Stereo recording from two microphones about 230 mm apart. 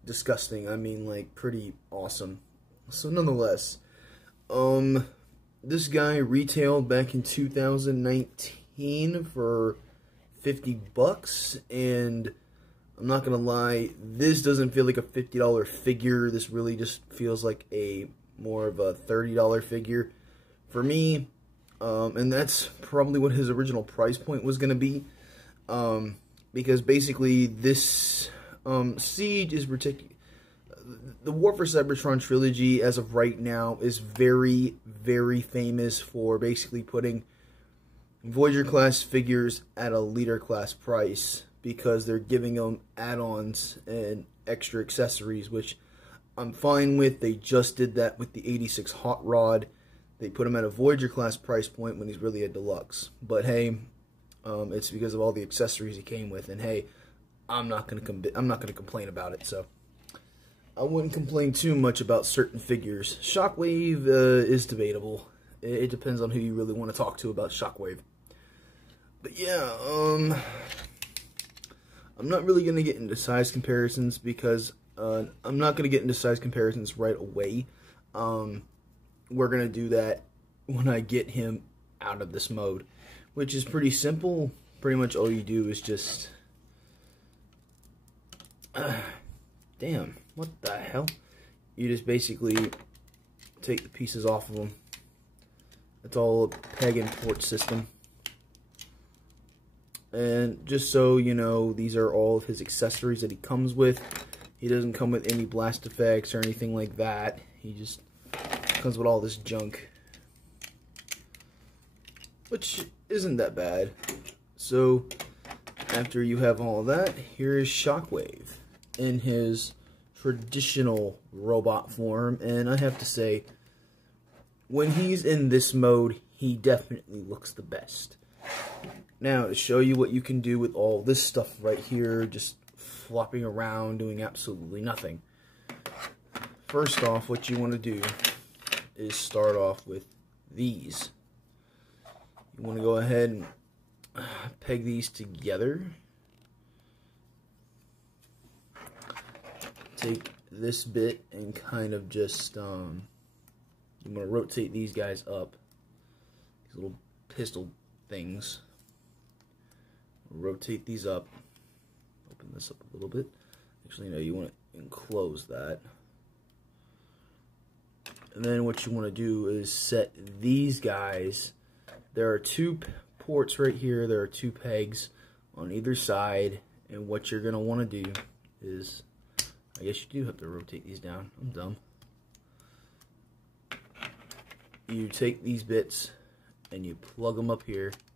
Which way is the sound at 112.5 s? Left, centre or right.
Centre.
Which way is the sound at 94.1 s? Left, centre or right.
Centre.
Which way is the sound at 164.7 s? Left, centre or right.
Centre.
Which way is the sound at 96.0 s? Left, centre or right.
Centre.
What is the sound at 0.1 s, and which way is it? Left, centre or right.
A man's voice, centre.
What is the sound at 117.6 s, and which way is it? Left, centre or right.
Speech, centre.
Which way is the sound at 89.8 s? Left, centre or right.
Centre.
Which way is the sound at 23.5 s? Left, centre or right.
Centre.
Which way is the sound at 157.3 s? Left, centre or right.
Centre.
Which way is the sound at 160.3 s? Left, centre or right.
Centre.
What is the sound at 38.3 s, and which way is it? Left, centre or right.
Speech, centre.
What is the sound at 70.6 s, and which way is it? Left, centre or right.
Speech, centre.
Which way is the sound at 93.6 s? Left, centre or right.
Centre.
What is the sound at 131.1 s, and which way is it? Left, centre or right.
Speech, centre.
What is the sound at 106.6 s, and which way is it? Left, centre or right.
Rub, centre.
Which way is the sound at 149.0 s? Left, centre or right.
Centre.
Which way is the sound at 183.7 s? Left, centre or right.
Centre.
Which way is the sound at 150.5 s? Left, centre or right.
Centre.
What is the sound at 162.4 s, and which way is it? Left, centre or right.
Speech, centre.